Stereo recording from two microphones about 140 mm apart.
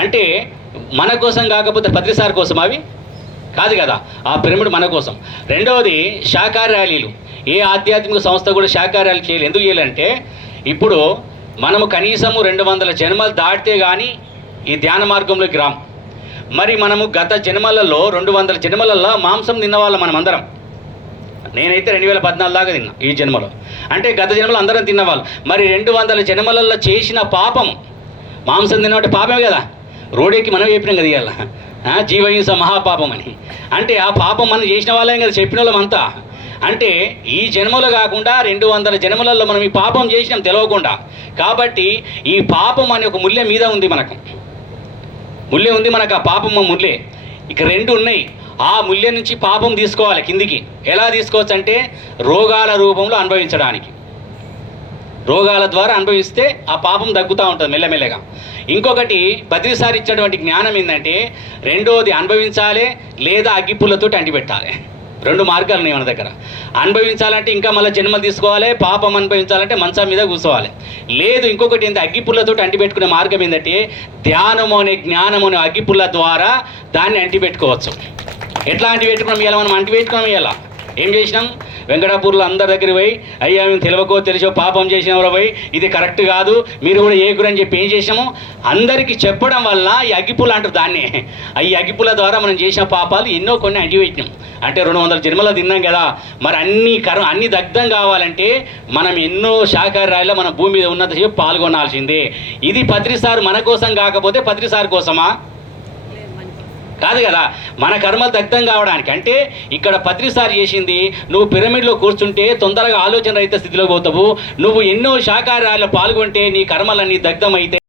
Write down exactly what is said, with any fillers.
అంటే మన కోసం కాకపోతే పత్రిసార్ కోసం అవి కాదు కదా, ఆ పిరమిడ్ మన కోసం. రెండవది శాకాహార ర్యాలీలు. ఏ ఆధ్యాత్మిక సంస్థ కూడా శాకాహార ర్యాలీ చేయలేదు. ఎందుకు చేయాలంటే ఇప్పుడు మనము కనీసము రెండు వందల జన్మలు దాటితే కానీ ఈ ధ్యాన మార్గంలోకి రాం. మరి మనము గత జన్మలలో రెండు వందల జన్మలలో మాంసం తిన్నవాళ్ళం మనం అందరం. నేనైతే రెండు వేల పద్నాలుగు దాకా తిన్నా ఈ జన్మలో. అంటే గత జన్మలో అందరం తిన్నవాళ్ళు. మరి రెండు వందల జన్మలలో చేసిన పాపం, మాంసం తిన్నట్టు పాపమే కదా. రోడెక్కి మనం చెప్పినాం కదా ఇవాళ జీవహింస మహాపాపం అని. అంటే ఆ పాపం మనం చేసిన వాళ్ళే కదా చెప్పిన వాళ్ళం అంతా. అంటే ఈ జన్మలో కాకుండా రెండు వందల జన్మలలో మనం ఈ పాపం చేసినాం తెలియకుండా. కాబట్టి ఈ పాపం అనే ఒక ముల్లె మీద ఉంది, మనకు ముల్లె ఉంది మనకు. ఆ పాపం ముల్లె ఇక రెండు ఉన్నాయి. ఆ ముల్లె నుంచి పాపం తీసుకోవాలి కిందికి. ఎలా తీసుకోవచ్చు అంటే రోగాల రూపంలో అనుభవించడానికి. రోగాల ద్వారా అనుభవిస్తే ఆ పాపం తగ్గుతూ ఉంటుంది మెల్లమెల్లగా. ఇంకొకటి ప్రతిసారి ఇచ్చేటువంటి జ్ఞానం ఏంటంటే రెండోది అనుభవించాలి లేదా అగ్గిపుల్లతో అంటిపెట్టాలి. రెండు మార్గాలు ఉన్నాయి మన దగ్గర. అనుభవించాలంటే ఇంకా మళ్ళీ జన్మలు తీసుకోవాలి, పాపం అనుభవించాలంటే మంచం మీద కూర్చోవాలి. లేదు ఇంకొకటి ఏంటి, అగ్గిపుల్లతో అంటిపెట్టుకునే మార్గం ఏంటంటే ధ్యానము అనే జ్ఞానము అనే అగ్గిపుల్ల ద్వారా దాన్ని అంటిపెట్టుకోవచ్చు. ఎట్లా అంటిపెట్టుకున్నాం ఇలా మనం అంటిపెట్టుకున్నాం ఇలా ఏం చేసినాం, వెంకటాపూర్లో అందరి దగ్గర పోయి అయ్యా మేము తెలియకో తెలిసో పాపం చేసిన వాళ్ళు పోయి ఇది కరెక్ట్ కాదు మీరు కూడా ఏ గురి అని చెప్పి ఏం చేసాము అందరికీ చెప్పడం వల్ల ఈ అగ్గిపుల్ల అంటారు దాన్ని. ఈ అగ్గిపుల్ల ద్వారా మనం చేసిన పాపాలు ఎన్నో కొన్ని అంటిపెట్టినాం. అంటే రెండు వందల జన్మలో తిన్నాం కదా, మరి అన్ని కర్మ అన్ని దగ్ధం కావాలంటే మనం ఎన్నో శాకాహార ర్యాలీలో మన భూమి మీద ఉన్నంతసేపు పాల్గొనాల్సిందే. ఇది పత్రిసారు మన కోసం కాకపోతే పత్రిసారు కోసమా కాదు కదా, మన కర్మలు దగ్ధం కావడానికి. అంటే ఇక్కడ పత్రిసారి చేసింది నువ్వు పిరమిడ్లో కూర్చుంటే తొందరగా ఆలోచన రహిత స్థితిలో పోతావు. నువ్వు ఎన్నో శాకాహార ర్యాలీలో పాల్గొంటే నీ కర్మలన్నీ దగ్ధం అయితే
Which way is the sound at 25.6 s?
50° left (ahead or behind).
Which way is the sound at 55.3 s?
50° left (ahead or behind).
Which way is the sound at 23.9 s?
30° left (ahead or behind).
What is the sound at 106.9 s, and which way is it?
A man's voice, 55° left (ahead or behind).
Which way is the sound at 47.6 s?
50° left (ahead or behind).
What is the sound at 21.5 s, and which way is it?
A man's voice, 25° left (ahead or behind).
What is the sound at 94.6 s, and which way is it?
A man's voice, 45° left (ahead or behind).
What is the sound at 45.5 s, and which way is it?
A man's voice, 55° left (ahead or behind).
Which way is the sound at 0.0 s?
50° left (ahead or behind).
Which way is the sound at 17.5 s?
25° left (ahead or behind).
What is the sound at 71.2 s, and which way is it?
A man's voice, 55° left (ahead or behind).